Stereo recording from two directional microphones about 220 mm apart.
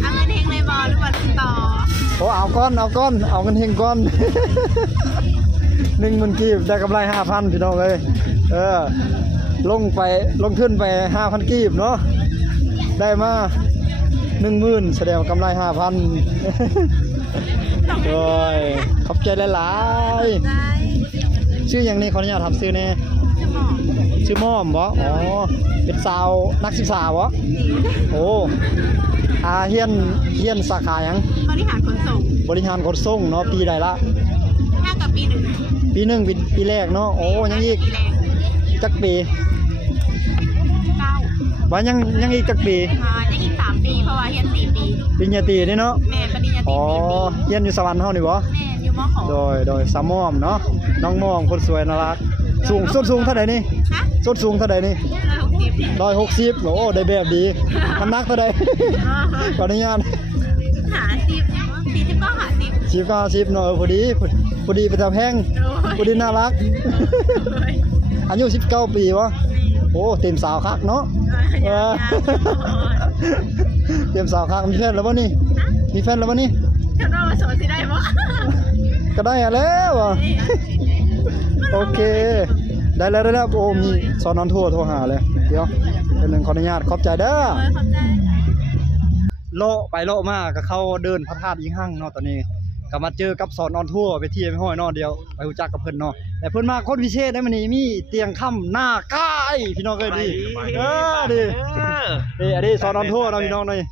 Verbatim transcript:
เอาเงินเฮงเลยบอลหรือว่าต่อโอ้เอาก้อนเอาก้อนเอาเงินเฮงก้อนหนึ่งหมื่นกีบได้กำไรห้าพันพี่น้องเลยเออลงไปลงทุนไปห้าพันกีบเนาะได้มาหนึ่งหมื่นแสดงกำไรห้าพันโอ้ยขอบใจหลายๆชื่ออย่างนี้เขาเนี่ยทำซื้อเนี่ยชื่อม่อมบ่อ๋อเป็นสาวนักศึกษาบ่โอ้อาเฮียนเฮียนสาขาอย่างบริหารขนส่งบริหารขนส่งเนาะปีใดละห้ากับปีหนึ่งปีหนึ่งปีปีแรกเนาะโอ้ยังอีกจักปีเก้าว่ายังยังอีกจักปียังอีกสามปีเพราะว่าเฮียนสี่ปีปริญญาตรีนี่เนาะแม่ปริญญาตรีอ๋อเฮียนอยู่สวรรค์เฮานี่บ่แม่อยู่ม.หกโดยโดยสามม่อมเนาะน้องม่อมคนสวยน่ารักสูงส้นสูงเท่าไหร่นี่ส้นสูงเท่าไหร่นี่ร้อยหกสิบโอ้ได้แบบดีน้ำหนักเท่าไหร่ขออนุญาตหาสิบสี่สิบก็หาสิบสิบก็สิบหน่อยพอดีพอดีไปทำแห้งพอดีน่ารักอายุสิบเก้าปีวะโอ้เต็มสาวคักเนาะเต็มสาวคักมีแฟนแล้ววะนี่มีแฟนแล้ววะนี่ก็ได้มาสอนสิได้ปะก็ได้แล้วโอเคได้แล้วได้แล้วโอ้มีสอนนอนทั่วโทรหาเลยเดี๋ยวเป็นหนึ่งขออนุญาตขอบใจเด้อโลไปโลมากก็เข้าเดินพระธาตุยิงหั่งเนาะตอนนี้ก็มาเจอกับสอนนอนทั่วไปที่ไปห้อยนอนเดียวไปรู้จักกับเพิ่นเนาะแต่เพิ่นมาคนพิเศษได้มันนี่มีเตียงค่ำหน้าก้ายพี่น้องเคยดีเออดีเออดีสอนนอนทั่วเนาะพี่น้องเลย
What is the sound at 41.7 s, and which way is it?
Speech, 5° right (ahead or behind).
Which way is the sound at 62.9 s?
20° right (ahead or behind).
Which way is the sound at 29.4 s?
15° right (ahead or behind).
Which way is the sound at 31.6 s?
5° right (ahead or behind).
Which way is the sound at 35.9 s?
20° right (ahead or behind).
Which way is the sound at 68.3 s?
20° right (ahead or behind).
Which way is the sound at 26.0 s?
25° right (ahead or behind).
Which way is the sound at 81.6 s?
5° right (ahead or behind).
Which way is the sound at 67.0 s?
15° right (ahead or behind).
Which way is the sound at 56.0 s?
25° right (ahead or behind).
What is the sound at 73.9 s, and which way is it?
A man's voice, 15° right (ahead or behind).